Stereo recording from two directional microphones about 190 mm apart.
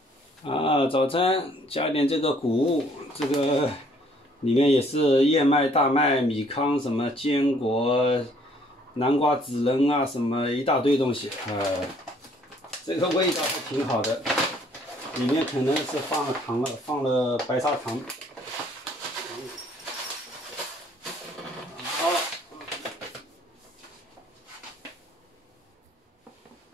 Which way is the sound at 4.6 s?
35° left (ahead or behind).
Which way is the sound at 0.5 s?
30° left (ahead or behind).